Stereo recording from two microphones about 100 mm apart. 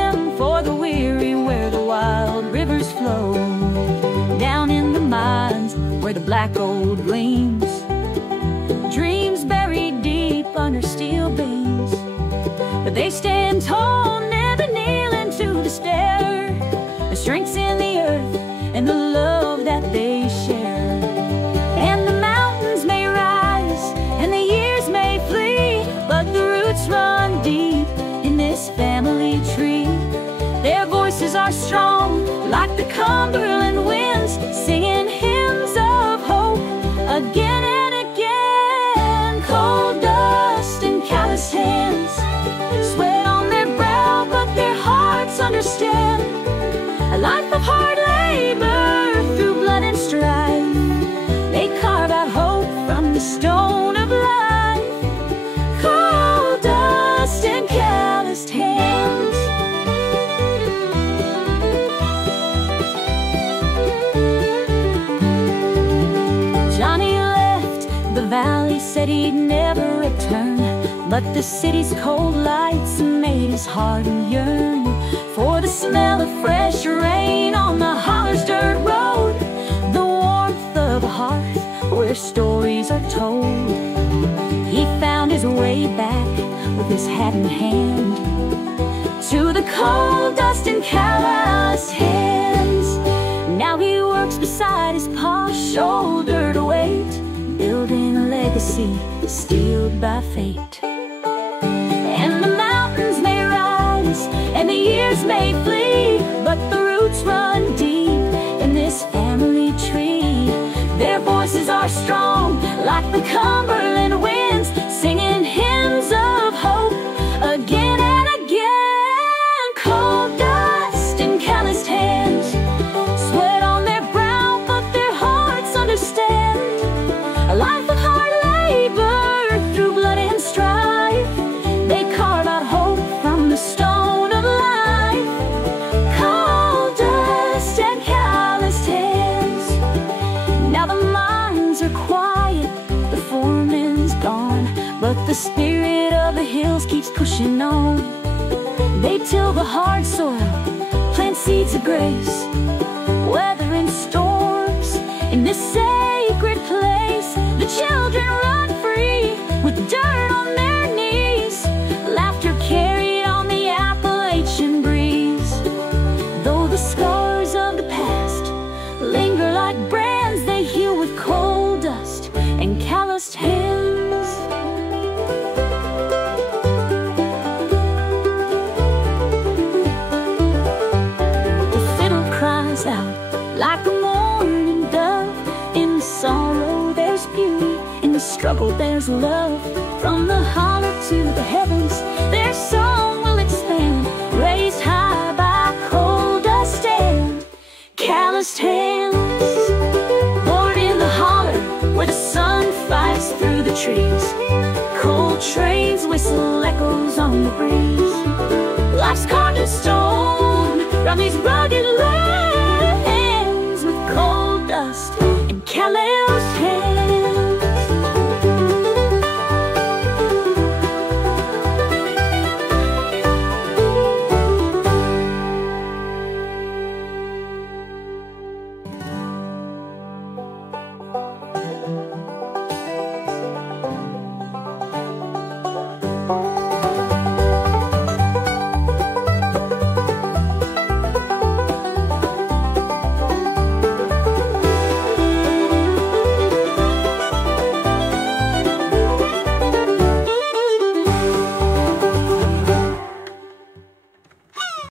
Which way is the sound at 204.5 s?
15° left (ahead or behind).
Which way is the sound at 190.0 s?
15° left (ahead or behind).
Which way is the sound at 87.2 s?
Centre (ahead or behind).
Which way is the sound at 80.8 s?
5° left (ahead or behind).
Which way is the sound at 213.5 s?
20° left (ahead or behind).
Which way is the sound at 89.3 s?
Centre (ahead or behind).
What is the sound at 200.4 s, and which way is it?
Music, 10° left (ahead or behind).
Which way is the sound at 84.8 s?
5° left (ahead or behind).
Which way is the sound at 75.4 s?
5° left (ahead or behind).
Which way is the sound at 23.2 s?
5° left (ahead or behind).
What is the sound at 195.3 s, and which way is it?
Music, 15° left (ahead or behind).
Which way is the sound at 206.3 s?
15° left (ahead or behind).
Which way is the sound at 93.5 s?
5° left (ahead or behind).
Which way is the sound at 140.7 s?
10° left (ahead or behind).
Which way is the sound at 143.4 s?
15° left (ahead or behind).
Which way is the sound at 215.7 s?
Centre (ahead or behind).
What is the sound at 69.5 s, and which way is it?
Music, 10° left (ahead or behind).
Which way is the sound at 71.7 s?
5° left (ahead or behind).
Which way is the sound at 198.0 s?
Centre (ahead or behind).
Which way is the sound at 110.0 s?
10° left (ahead or behind).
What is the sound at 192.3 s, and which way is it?
Music, 5° left (ahead or behind).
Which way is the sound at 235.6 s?
20° left (ahead or behind).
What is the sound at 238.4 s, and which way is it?
Music, 20° left (ahead or behind).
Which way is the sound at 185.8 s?
5° left (ahead or behind).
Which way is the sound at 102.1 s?
Centre (ahead or behind).